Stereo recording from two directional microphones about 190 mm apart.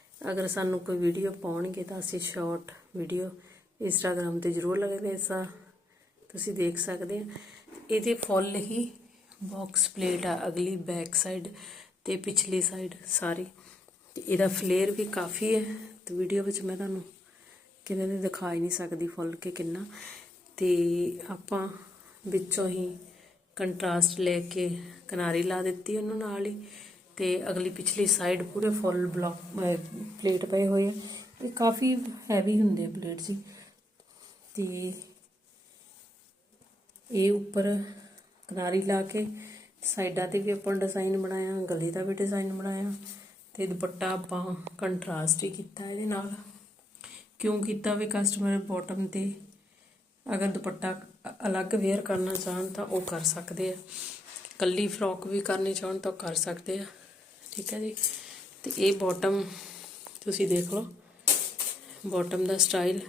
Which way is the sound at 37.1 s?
15° right (ahead or behind).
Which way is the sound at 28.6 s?
15° right (ahead or behind).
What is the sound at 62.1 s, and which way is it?
Speech, centre (ahead or behind).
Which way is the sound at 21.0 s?
Centre (ahead or behind).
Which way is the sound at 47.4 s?
5° right (ahead or behind).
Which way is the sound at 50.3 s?
10° right (ahead or behind).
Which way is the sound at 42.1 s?
15° right (ahead or behind).